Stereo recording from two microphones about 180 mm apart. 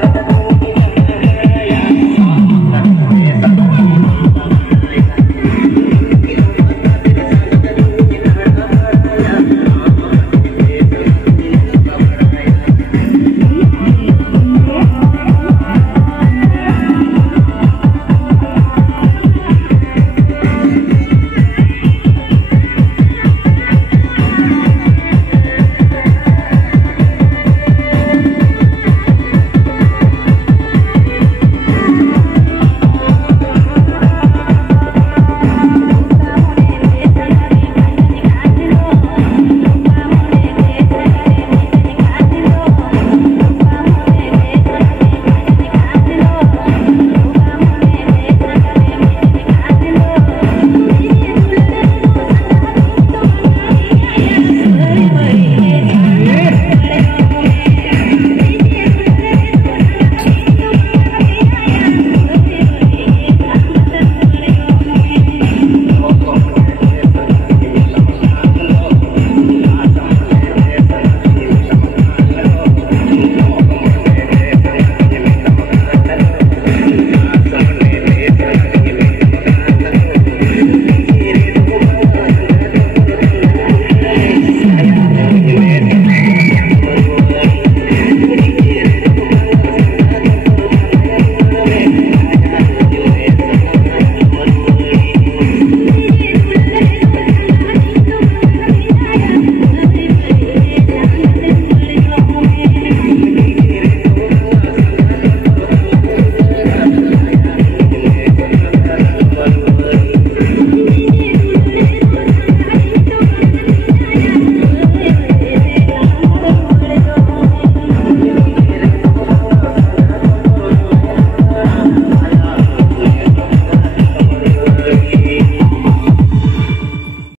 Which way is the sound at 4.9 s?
50° left (ahead or behind).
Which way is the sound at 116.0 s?
30° right (ahead or behind).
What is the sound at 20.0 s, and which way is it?
Music, 70° left (ahead or behind).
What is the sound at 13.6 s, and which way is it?
Music, 40° left (ahead or behind).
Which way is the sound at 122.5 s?
30° right (ahead or behind).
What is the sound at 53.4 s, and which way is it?
Music, 30° right (ahead or behind).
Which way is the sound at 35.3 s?
15° right (ahead or behind).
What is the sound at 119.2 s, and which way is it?
Music, 20° right (ahead or behind).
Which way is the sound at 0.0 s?
20° left (ahead or behind).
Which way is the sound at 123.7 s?
55° right (ahead or behind).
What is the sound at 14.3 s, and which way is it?
Music, 20° left (ahead or behind).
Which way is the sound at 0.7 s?
40° left (ahead or behind).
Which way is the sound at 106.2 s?
60° right (ahead or behind).